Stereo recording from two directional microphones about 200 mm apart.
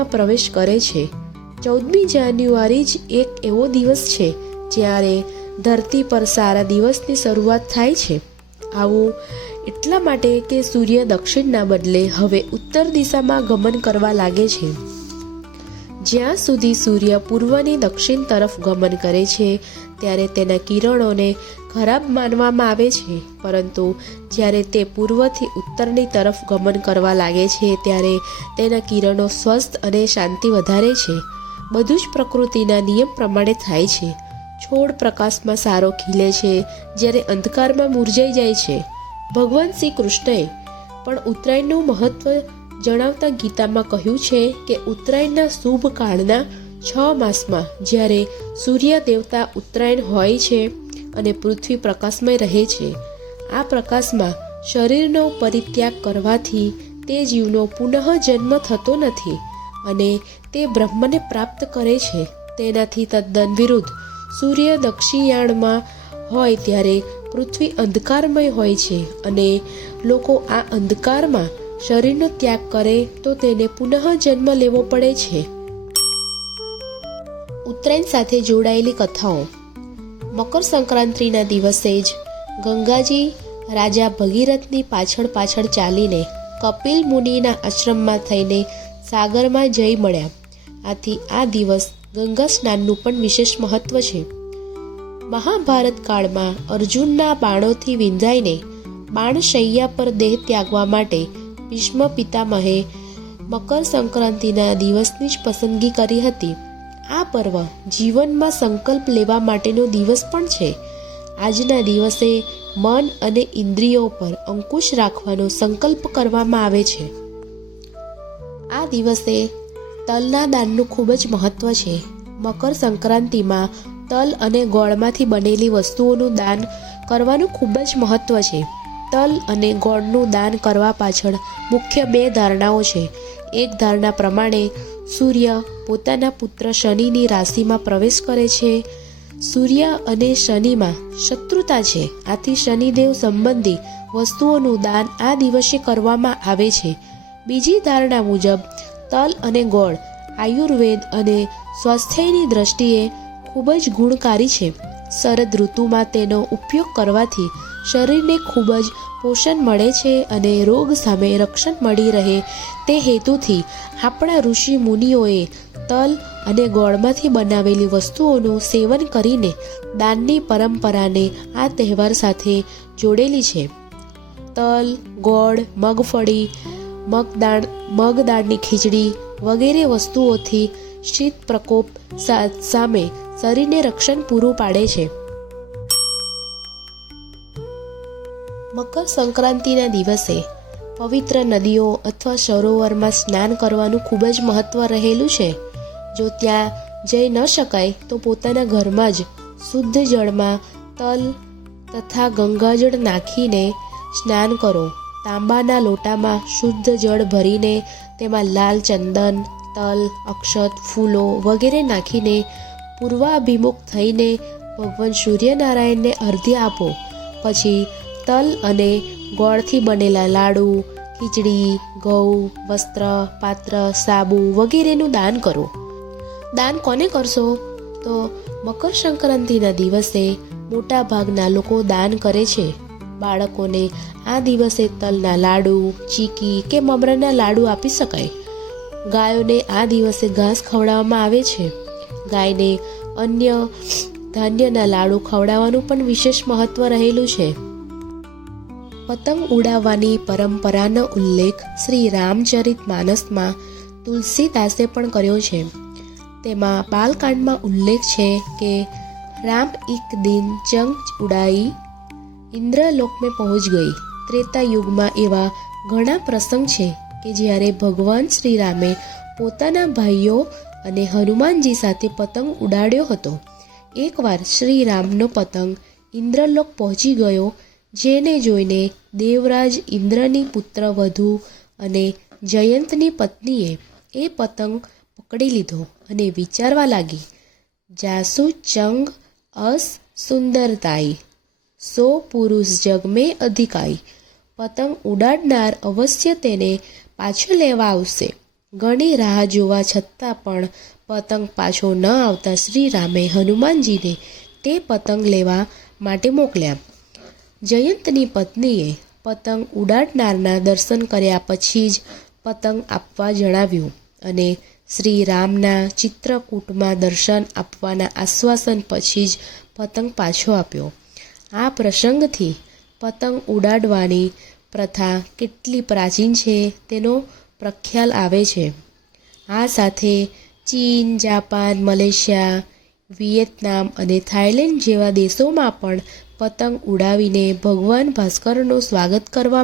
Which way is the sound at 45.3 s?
45° right (ahead or behind).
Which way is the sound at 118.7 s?
45° right (ahead or behind).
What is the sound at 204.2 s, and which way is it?
Speech, 45° right (ahead or behind).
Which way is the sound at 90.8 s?
40° right (ahead or behind).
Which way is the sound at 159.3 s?
45° right (ahead or behind).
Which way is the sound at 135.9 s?
50° right (ahead or behind).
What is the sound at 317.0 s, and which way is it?
A woman's voice, 50° right (ahead or behind).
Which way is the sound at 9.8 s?
50° right (ahead or behind).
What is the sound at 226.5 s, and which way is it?
Speech, 45° right (ahead or behind).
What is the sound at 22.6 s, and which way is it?
Speech, 50° right (ahead or behind).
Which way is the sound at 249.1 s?
45° right (ahead or behind).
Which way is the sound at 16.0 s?
50° right (ahead or behind).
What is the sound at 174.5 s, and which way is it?
Speech, 50° right (ahead or behind).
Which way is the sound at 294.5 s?
40° right (ahead or behind).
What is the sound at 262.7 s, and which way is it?
Speech, 45° right (ahead or behind).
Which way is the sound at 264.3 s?
45° right (ahead or behind).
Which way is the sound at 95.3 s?
40° right (ahead or behind).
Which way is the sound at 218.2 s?
45° right (ahead or behind).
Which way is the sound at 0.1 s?
45° right (ahead or behind).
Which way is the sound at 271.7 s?
45° right (ahead or behind).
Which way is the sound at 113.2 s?
40° right (ahead or behind).